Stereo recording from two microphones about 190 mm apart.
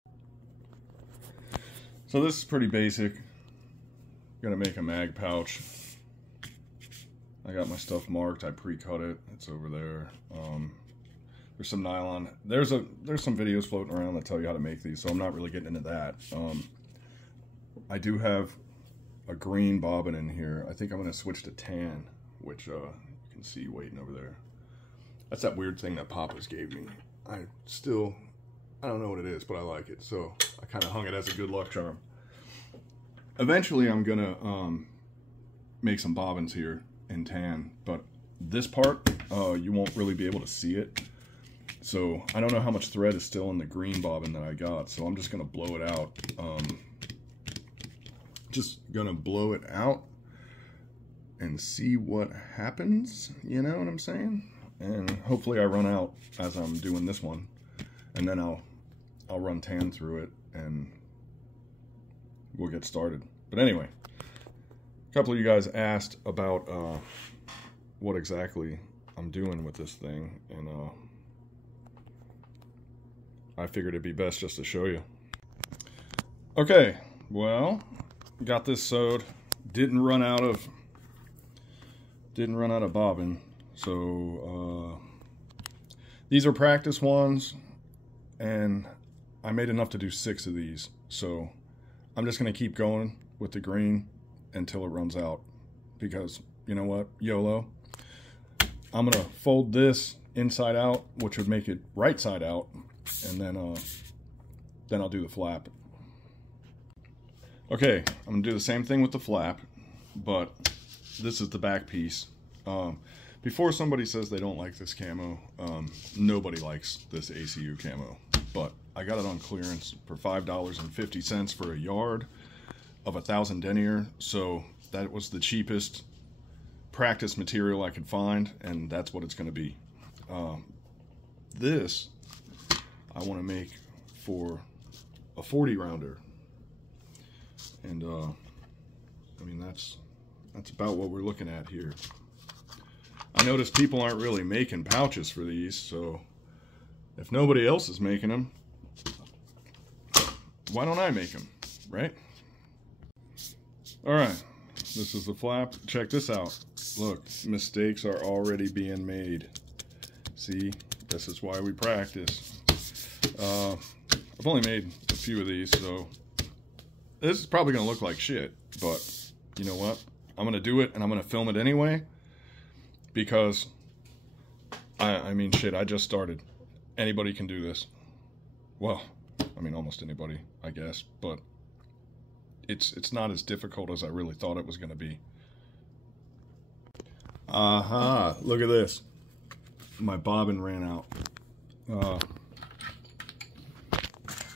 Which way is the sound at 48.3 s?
35° left (ahead or behind).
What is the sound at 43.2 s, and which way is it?
Speech, 10° left (ahead or behind).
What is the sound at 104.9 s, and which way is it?
Speech, 5° left (ahead or behind).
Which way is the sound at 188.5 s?
15° left (ahead or behind).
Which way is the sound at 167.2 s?
5° left (ahead or behind).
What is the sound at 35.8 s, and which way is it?
Speech, centre (ahead or behind).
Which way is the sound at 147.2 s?
5° left (ahead or behind).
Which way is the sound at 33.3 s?
10° left (ahead or behind).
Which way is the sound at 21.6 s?
5° left (ahead or behind).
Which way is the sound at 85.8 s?
Centre (ahead or behind).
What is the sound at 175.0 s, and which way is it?
Speech, 5° left (ahead or behind).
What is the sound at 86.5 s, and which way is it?
Speech, 5° right (ahead or behind).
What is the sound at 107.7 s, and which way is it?
Speech, centre (ahead or behind).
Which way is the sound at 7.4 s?
5° left (ahead or behind).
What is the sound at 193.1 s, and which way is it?
Typing, 70° left (ahead or behind).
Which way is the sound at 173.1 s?
5° left (ahead or behind).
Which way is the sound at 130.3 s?
5° right (ahead or behind).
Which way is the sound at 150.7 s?
5° left (ahead or behind).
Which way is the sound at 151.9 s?
Centre (ahead or behind).